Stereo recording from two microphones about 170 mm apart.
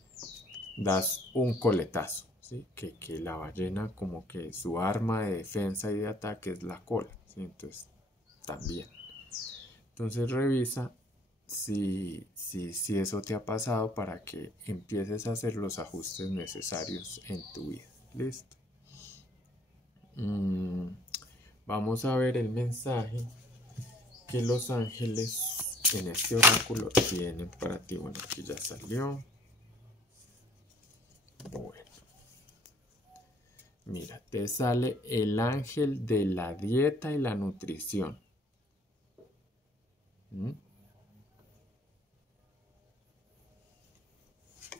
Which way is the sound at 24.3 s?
15° left (ahead or behind).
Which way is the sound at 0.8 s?
15° left (ahead or behind).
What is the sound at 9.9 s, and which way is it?
Speech, 10° left (ahead or behind).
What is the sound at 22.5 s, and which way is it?
Speech, 10° left (ahead or behind).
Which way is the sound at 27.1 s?
10° left (ahead or behind).